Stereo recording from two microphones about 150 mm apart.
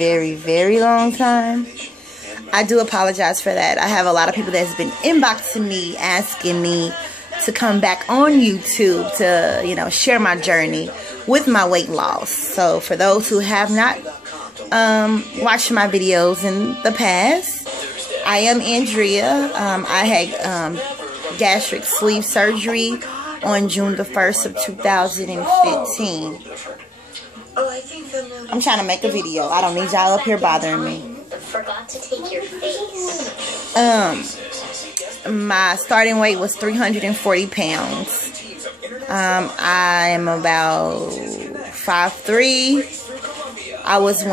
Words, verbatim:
very, very long time. I do apologize for that. I have a lot of people that's been inboxing me, asking me to come back on YouTube to, you know, share my journey with my weight loss. So for those who have not um, watched my videos in the past, I am Andrea. Um, I had um, gastric sleeve surgery on June the first of two thousand fifteen. I'm trying to make a video. I don't need y'all up here bothering me. Forgot to take your face. Um, my starting weight was three hundred forty pounds. Um, I'm about five three. I was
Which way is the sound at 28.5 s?
10° right (ahead or behind).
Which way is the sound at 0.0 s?
5° left (ahead or behind).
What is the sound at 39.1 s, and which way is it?
Speech, 10° right (ahead or behind).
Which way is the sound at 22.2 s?
5° right (ahead or behind).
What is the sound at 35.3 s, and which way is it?
Speech, 5° right (ahead or behind).